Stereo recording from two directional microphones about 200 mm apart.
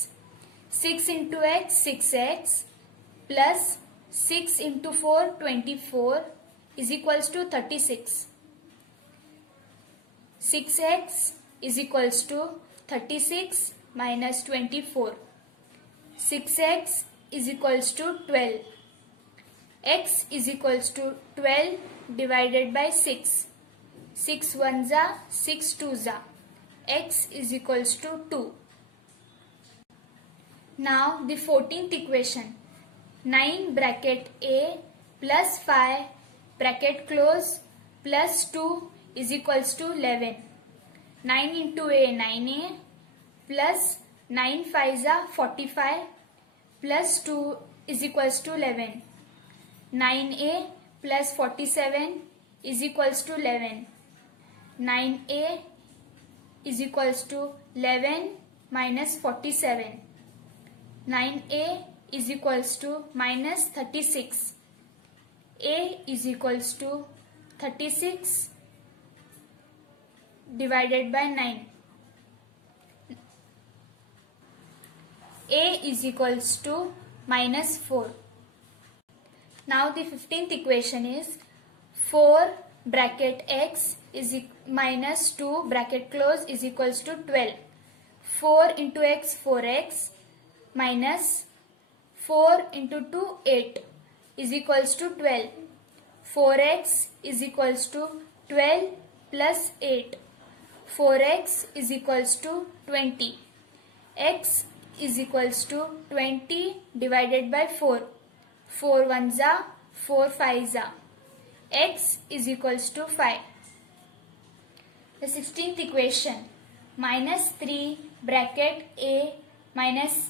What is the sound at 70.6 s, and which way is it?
A woman's voice, 55° right (ahead or behind).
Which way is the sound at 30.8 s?
55° right (ahead or behind).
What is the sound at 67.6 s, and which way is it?
A woman's voice, 55° right (ahead or behind).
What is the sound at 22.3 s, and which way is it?
A woman's voice, 55° right (ahead or behind).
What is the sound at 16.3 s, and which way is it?
A woman's voice, 55° right (ahead or behind).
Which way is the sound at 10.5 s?
55° right (ahead or behind).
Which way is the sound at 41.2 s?
55° right (ahead or behind).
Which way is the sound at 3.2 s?
55° right (ahead or behind).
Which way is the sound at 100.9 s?
55° right (ahead or behind).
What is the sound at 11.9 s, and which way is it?
A woman's voice, 55° right (ahead or behind).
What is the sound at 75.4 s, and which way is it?
A woman's voice, 55° right (ahead or behind).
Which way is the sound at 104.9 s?
55° right (ahead or behind).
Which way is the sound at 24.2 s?
55° right (ahead or behind).